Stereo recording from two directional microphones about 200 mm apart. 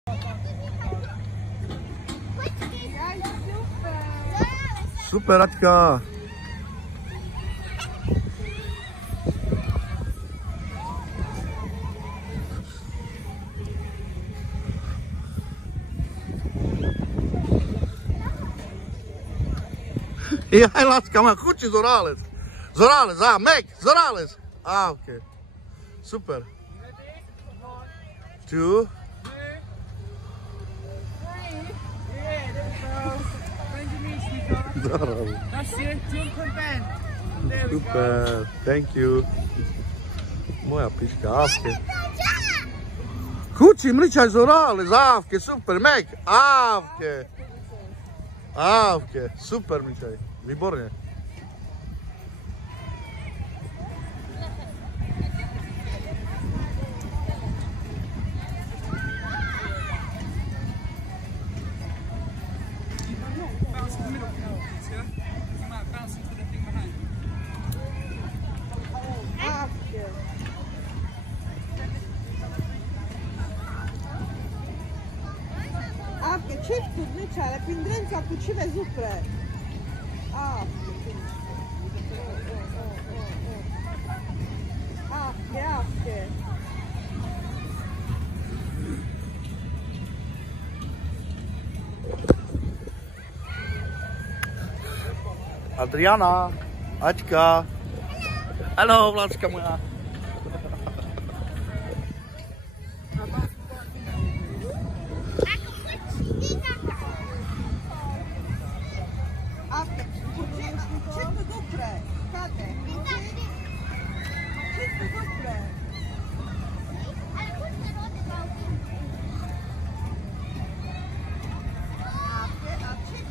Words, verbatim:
Super, Radka. I aj láska, má chuči Zorales. Zorales, a Meg, Zorales. A, ok. Super. Two. Super, thank you. Moja piška, Avke. Kući, mličaj Zorales, Avke, super, Meg, Avke. Avke, super mličaj, výborně. Čepku zličaj, ale pindrenca počíve zupre. A, Avke, Avke. Adriana, Aťka. Haló, vláčka moja.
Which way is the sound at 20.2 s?
5° left (ahead or behind).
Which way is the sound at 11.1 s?
Centre (ahead or behind).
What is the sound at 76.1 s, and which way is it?
Speech, 30° left (ahead or behind).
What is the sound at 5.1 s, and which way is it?
Speech, 10° right (ahead or behind).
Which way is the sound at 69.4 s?
35° left (ahead or behind).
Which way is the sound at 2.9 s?
30° left (ahead or behind).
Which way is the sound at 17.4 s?
Centre (ahead or behind).